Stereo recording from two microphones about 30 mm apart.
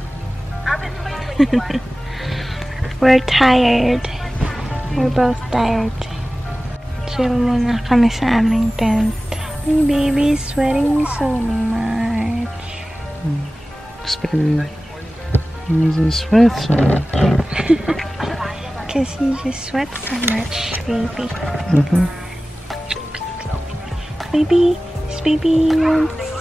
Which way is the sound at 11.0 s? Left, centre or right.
Right.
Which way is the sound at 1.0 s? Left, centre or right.
Centre.